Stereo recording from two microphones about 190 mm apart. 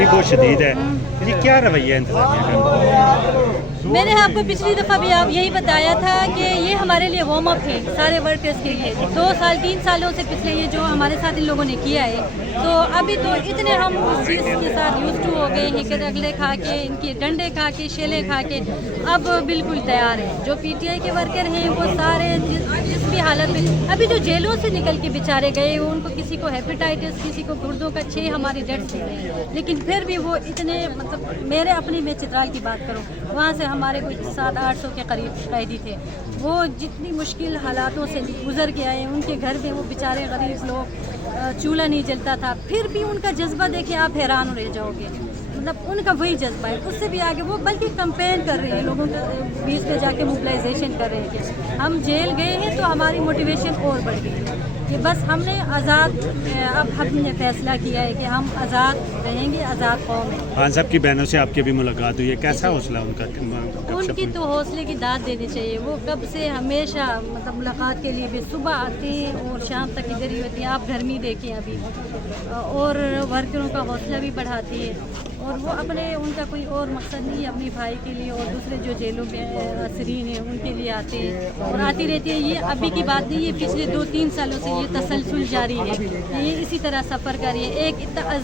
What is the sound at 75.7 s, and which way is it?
Speech, 10° right (ahead or behind).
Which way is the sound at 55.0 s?
10° right (ahead or behind).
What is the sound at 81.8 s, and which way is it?
Speech, 5° right (ahead or behind).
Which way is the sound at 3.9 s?
Centre (ahead or behind).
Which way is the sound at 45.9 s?
10° right (ahead or behind).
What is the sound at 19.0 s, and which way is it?
Speech, 5° right (ahead or behind).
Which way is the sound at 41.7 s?
10° right (ahead or behind).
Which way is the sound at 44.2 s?
10° right (ahead or behind).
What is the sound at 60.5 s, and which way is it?
A man's voice, 60° left (ahead or behind).